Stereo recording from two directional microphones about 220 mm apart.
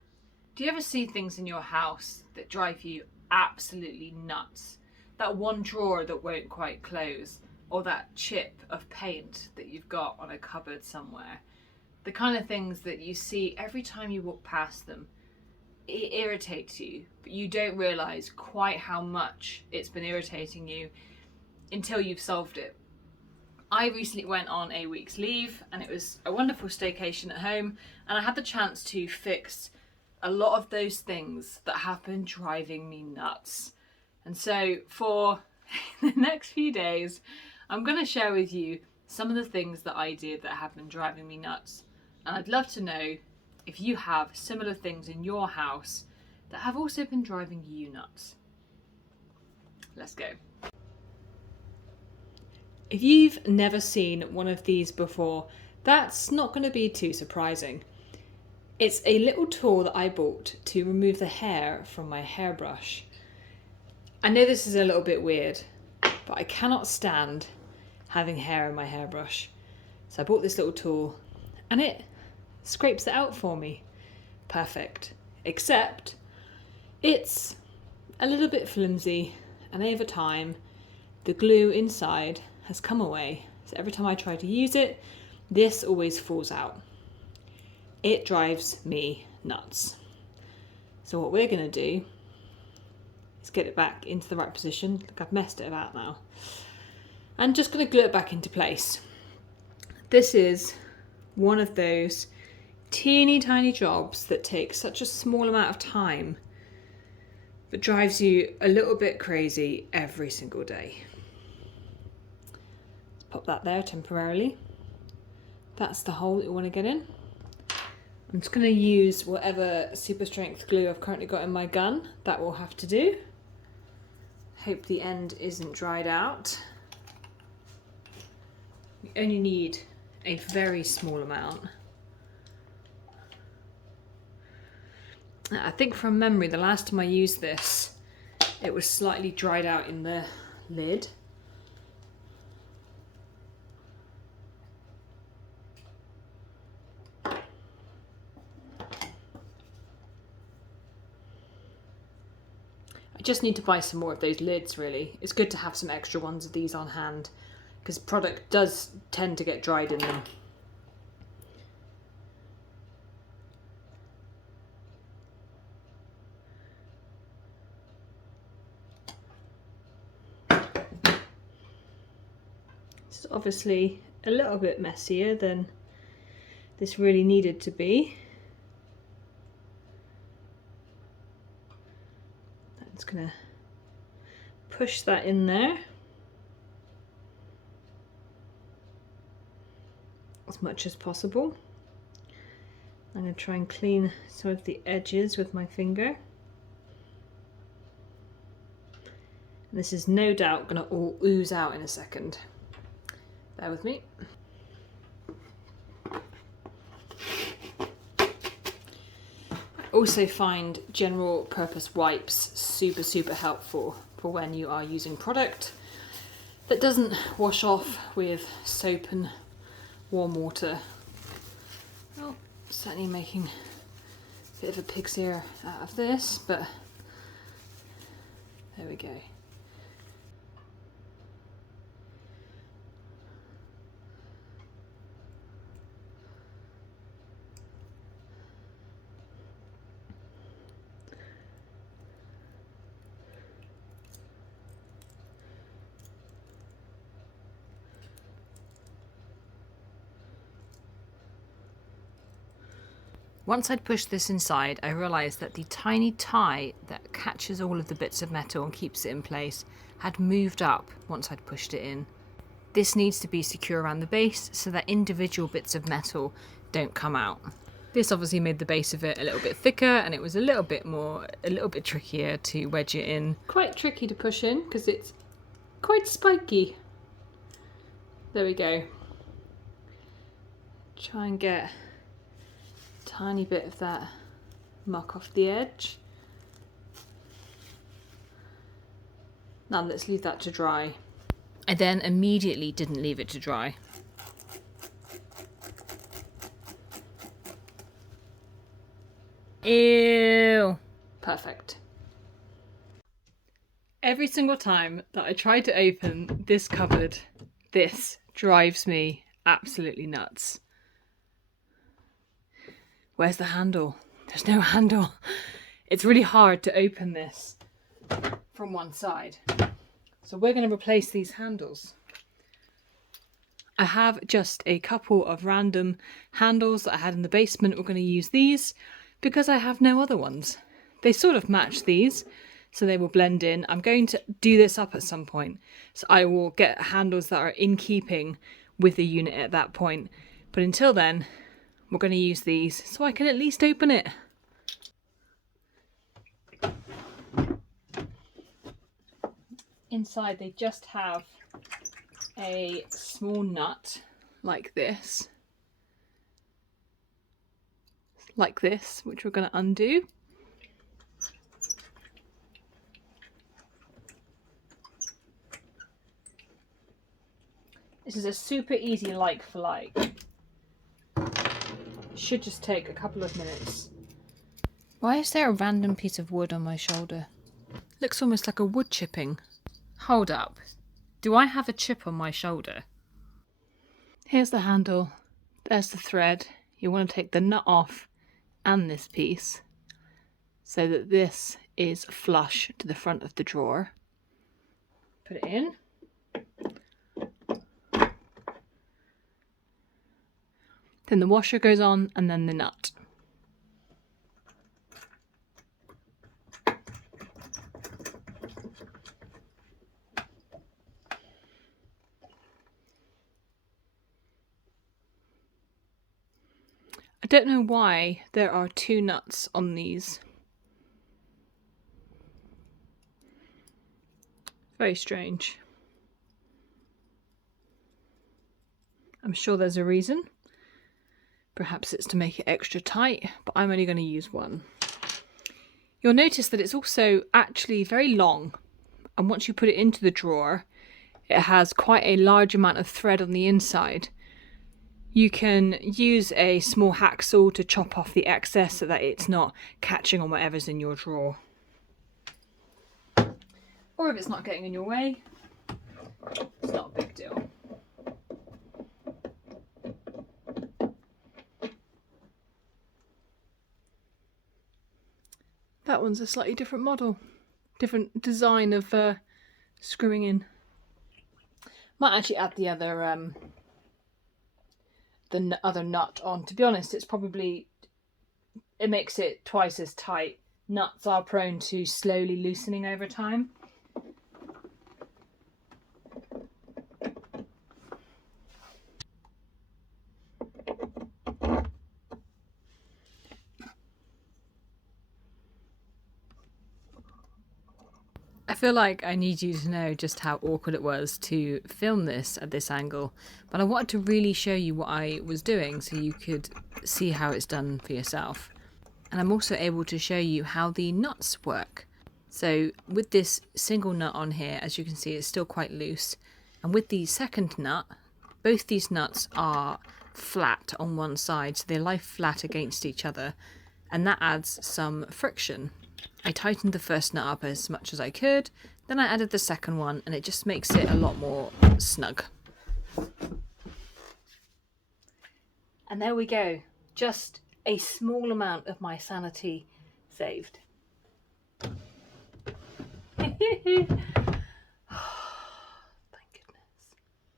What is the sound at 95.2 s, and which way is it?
Speech, 30° left (ahead or behind).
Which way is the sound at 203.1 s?
15° left (ahead or behind).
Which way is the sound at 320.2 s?
25° right (ahead or behind).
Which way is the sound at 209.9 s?
35° left (ahead or behind).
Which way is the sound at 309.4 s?
50° right (ahead or behind).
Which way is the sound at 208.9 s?
25° left (ahead or behind).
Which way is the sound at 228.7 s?
20° left (ahead or behind).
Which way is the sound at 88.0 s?
30° left (ahead or behind).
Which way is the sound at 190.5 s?
30° left (ahead or behind).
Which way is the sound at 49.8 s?
Centre (ahead or behind).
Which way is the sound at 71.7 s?
30° left (ahead or behind).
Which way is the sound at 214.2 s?
20° left (ahead or behind).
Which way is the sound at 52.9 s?
30° left (ahead or behind).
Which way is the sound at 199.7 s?
30° left (ahead or behind).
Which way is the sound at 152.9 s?
25° left (ahead or behind).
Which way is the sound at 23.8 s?
Centre (ahead or behind).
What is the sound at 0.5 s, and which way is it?
A woman's voice, 5° left (ahead or behind).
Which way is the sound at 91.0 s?
30° left (ahead or behind).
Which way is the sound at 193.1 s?
30° left (ahead or behind).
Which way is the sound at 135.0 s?
50° left (ahead or behind).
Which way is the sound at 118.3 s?
40° left (ahead or behind).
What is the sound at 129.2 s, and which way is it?
A woman's voice, 50° left (ahead or behind).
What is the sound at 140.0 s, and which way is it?
Speech, 20° left (ahead or behind).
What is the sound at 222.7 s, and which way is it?
Speech, 20° left (ahead or behind).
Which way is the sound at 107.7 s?
45° left (ahead or behind).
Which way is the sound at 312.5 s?
50° right (ahead or behind).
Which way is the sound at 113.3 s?
30° left (ahead or behind).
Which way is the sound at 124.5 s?
15° left (ahead or behind).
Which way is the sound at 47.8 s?
Centre (ahead or behind).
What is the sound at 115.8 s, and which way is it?
Speech, 25° left (ahead or behind).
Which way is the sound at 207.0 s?
Centre (ahead or behind).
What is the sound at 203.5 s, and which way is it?
Speech, 20° left (ahead or behind).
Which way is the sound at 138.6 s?
45° left (ahead or behind).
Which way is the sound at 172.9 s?
30° left (ahead or behind).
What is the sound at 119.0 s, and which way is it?
Speech, 30° left (ahead or behind).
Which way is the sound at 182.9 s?
30° left (ahead or behind).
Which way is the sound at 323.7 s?
50° right (ahead or behind).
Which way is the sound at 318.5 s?
15° right (ahead or behind).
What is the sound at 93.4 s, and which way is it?
Speech, 30° left (ahead or behind).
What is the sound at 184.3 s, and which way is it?
Speech, 30° left (ahead or behind).